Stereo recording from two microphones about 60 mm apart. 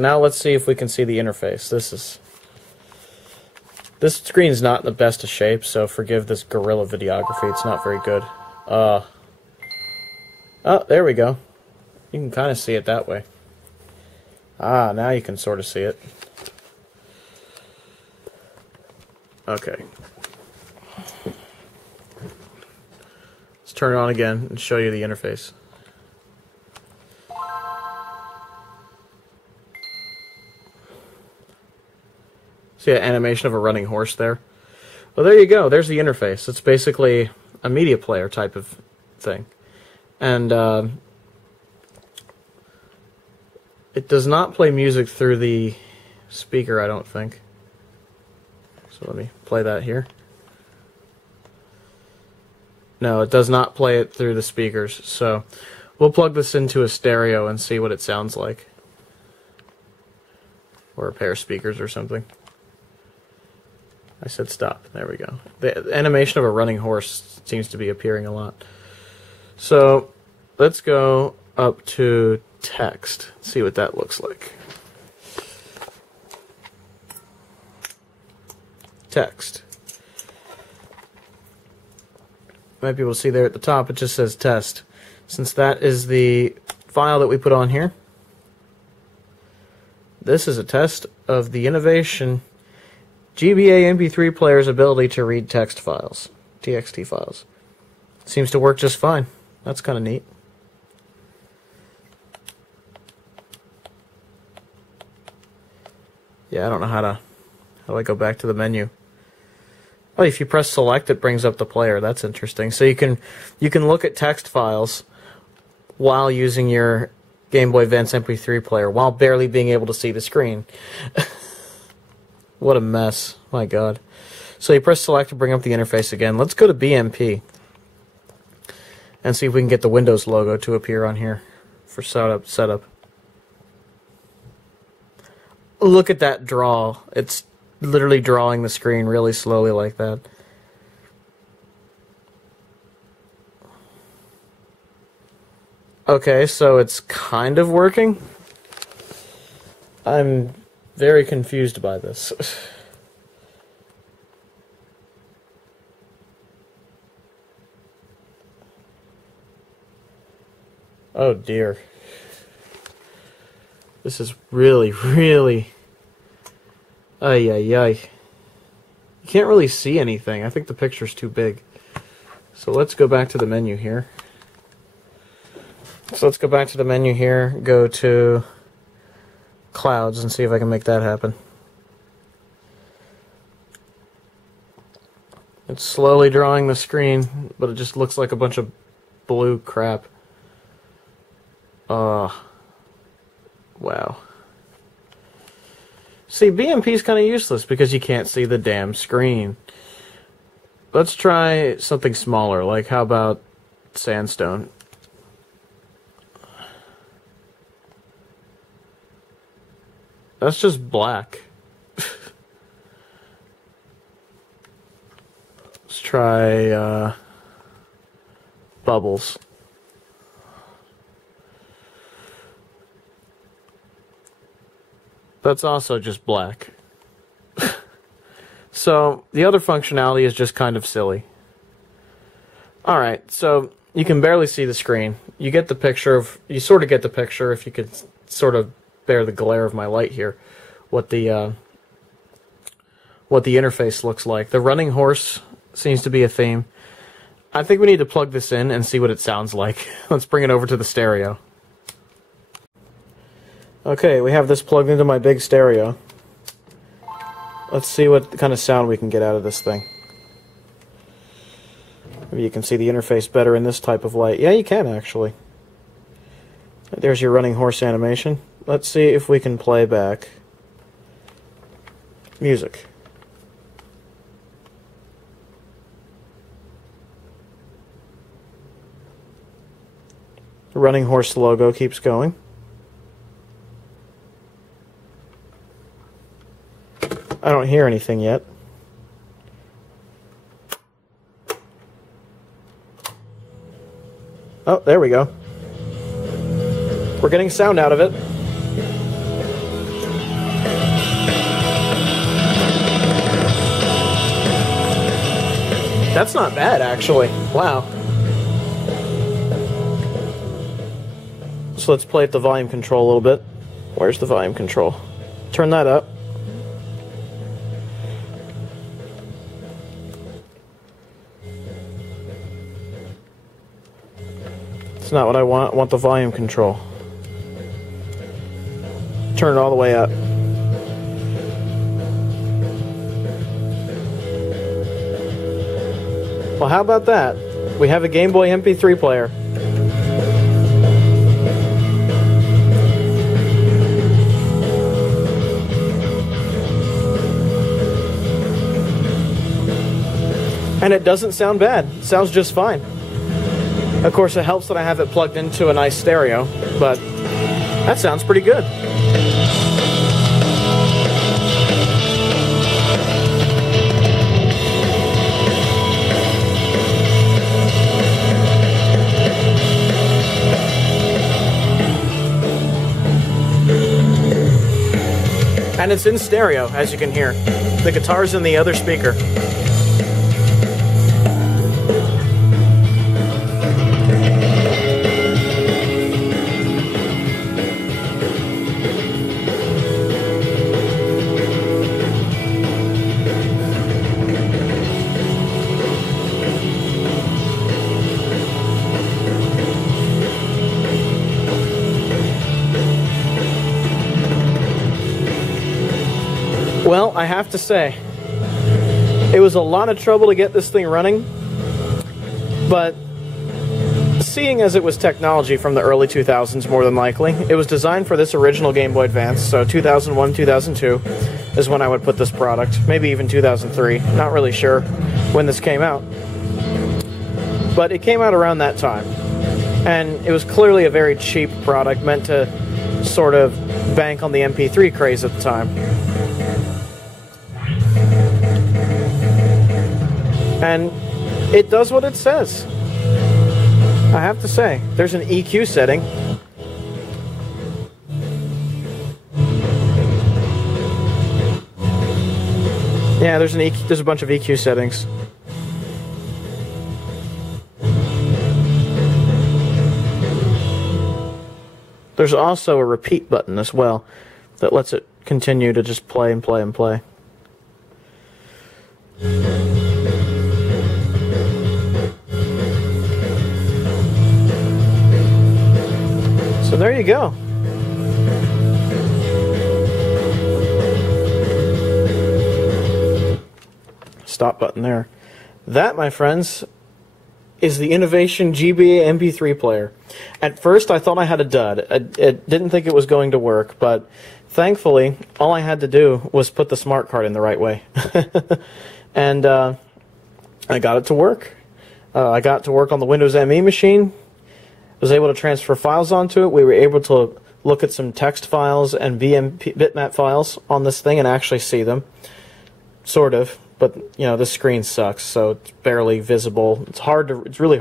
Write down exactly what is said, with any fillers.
Now let's see if we can see the interface. This is this screen's not in the best of shape, so forgive this guerrilla videography. It's not very good. Uh, oh, there we go. You can kind of see it that way. Ah, now you can sort of see it. Okay. Let's turn it on again and show you the interface. See an animation of a running horse there? Well, there you go. There's the interface. It's basically a media player type of thing. And uh, it does not play music through the speaker, I don't think. So let me play that here. No, it does not play it through the speakers. So we'll plug this into a stereo and see what it sounds like. Or a pair of speakers or something. I said stop. There we go. The animation of a running horse seems to be appearing a lot. So let's go up to text. See what that looks like. Text. You might be able to see there at the top it just says test. Since that is the file that we put on here, this is a test of the Innovation G B A M P three player's ability to read text files, T X T files. Seems to work just fine. That's kind of neat. Yeah, I don't know how to how do I go back to the menu. Oh, if you press select, it brings up the player. That's interesting. So you can you can look at text files while using your Game Boy Advance M P three player, while barely being able to see the screen. What a mess. My God. So you press select to bring up the interface again. Let's go to B M P and see if we can get the Windows logo to appear on here for setup. setup. Look at that draw. It's literally drawing the screen really slowly like that. Okay, so it's kind of working. I'm very confused by this. Oh dear. This is really, really... Ay, ay, ay. You can't really see anything. I think the picture's too big. So let's go back to the menu here. So let's go back to the menu here, go to Clouds, and see if I can make that happen. It's slowly drawing the screen, but it just looks like a bunch of blue crap. Uh, wow. See, B M P is kind of useless because you can't see the damn screen. Let's try something smaller, like how about Sandstone? That's just black. Let's try uh, Bubbles. That's also just black. So the other functionality is just kind of silly. Alright, so you can barely see the screen. You get the picture of, you sort of get the picture if you could sort of bear the glare of my light here, what the uh, what the interface looks like. The running horse seems to be a theme. I think we need to plug this in and see what it sounds like. Let's bring it over to the stereo. Okay, we have this plugged into my big stereo. Let's see what kind of sound we can get out of this thing. Maybe you can see the interface better in this type of light. Yeah, you can actually. There's your running horse animation. Let's see if we can play back. Music. The Running Horse logo keeps going. I don't hear anything yet. Oh, there we go. We're getting sound out of it. That's not bad, actually. Wow. So let's play at the volume control a little bit. Where's the volume control? Turn that up. It's not what I want. I want the volume control. Turn it all the way up. Well, how about that? We have a Game Boy M P three player. And it doesn't sound bad. It sounds just fine. Of course, it helps that I have it plugged into a nice stereo, but that sounds pretty good. And it's in stereo, as you can hear. The guitar's in the other speaker. Well, I have to say, it was a lot of trouble to get this thing running, but seeing as it was technology from the early two thousands more than likely, it was designed for this original Game Boy Advance, so two thousand one, two thousand two is when I would put this product, maybe even two thousand three, not really sure when this came out, but it came out around that time, and it was clearly a very cheap product meant to sort of bank on the M P three craze at the time. And it does what it says. I have to say, there's an E Q setting. Yeah, there's an E Q, there's a bunch of E Q settings. There's also a repeat button as well that lets it continue to just play and play and play. So there you go. Stop button there. That, my friends, is the Innovation G B A M P three player. At first I thought I had a dud. I, I didn't think it was going to work, but thankfully all I had to do was put the smart card in the right way. And uh, I got it to work. Uh, I got it to work on the Windows M E machine. Was able to transfer files onto it. We were able to look at some text files and B M P bitmap files on this thing and actually see them. Sort of, but you know, the screen sucks, so it's barely visible. It's hard to, it's really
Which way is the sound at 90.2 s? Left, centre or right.
Centre.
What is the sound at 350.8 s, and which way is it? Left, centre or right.
A man's voice, centre.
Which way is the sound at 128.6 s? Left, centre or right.
Centre.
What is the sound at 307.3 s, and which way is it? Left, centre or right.
Speech, left.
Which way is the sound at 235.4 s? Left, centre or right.
Centre.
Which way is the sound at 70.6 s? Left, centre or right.
Centre.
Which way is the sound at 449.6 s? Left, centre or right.
Centre.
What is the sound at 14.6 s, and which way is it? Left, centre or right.
Speech, centre.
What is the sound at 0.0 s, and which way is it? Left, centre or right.
Speech, centre.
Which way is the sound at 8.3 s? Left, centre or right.
Right.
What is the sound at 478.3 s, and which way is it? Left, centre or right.
Music, centre.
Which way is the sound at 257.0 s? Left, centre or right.
Centre.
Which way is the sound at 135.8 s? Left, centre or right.
Centre.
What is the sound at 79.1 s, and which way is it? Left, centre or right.
Speech, centre.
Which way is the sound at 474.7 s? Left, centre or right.
Left.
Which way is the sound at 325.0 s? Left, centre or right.
Centre.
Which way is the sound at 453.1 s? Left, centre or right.
Centre.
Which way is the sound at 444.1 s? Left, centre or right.
Left.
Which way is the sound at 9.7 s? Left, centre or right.
Right.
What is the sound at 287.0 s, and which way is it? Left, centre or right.
Speech, centre.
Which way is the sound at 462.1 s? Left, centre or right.
Centre.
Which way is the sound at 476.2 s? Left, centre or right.
Centre.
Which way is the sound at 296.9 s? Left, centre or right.
Centre.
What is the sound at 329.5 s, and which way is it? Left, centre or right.
A man's voice, centre.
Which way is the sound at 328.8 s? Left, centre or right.
Centre.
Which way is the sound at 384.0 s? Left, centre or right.
Centre.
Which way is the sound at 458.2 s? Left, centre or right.
Centre.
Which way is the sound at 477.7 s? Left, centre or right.
Left.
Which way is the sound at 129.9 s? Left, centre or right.
Centre.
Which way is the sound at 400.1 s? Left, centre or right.
Left.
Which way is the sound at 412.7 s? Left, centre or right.
Centre.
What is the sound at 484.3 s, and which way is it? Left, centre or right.
Speech, centre.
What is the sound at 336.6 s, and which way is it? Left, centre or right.
A man's voice, centre.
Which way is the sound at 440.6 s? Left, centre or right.
Centre.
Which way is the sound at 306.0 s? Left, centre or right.
Centre.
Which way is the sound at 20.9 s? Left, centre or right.
Centre.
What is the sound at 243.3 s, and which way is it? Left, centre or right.
Speech, centre.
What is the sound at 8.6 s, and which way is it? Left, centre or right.
Speech, centre.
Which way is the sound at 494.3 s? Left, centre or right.
Centre.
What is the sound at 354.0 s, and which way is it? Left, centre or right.
Speech, centre.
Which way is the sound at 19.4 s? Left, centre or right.
Centre.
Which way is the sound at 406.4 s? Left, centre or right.
Left.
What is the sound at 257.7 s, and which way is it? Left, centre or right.
Speech, centre.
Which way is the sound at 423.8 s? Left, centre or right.
Centre.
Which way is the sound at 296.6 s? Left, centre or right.
Centre.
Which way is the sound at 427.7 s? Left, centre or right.
Centre.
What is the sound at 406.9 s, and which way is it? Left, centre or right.
Speech, centre.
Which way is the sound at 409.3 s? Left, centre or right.
Centre.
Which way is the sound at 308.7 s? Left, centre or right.
Centre.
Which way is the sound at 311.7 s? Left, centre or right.
Centre.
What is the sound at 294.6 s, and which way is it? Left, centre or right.
A man's voice, centre.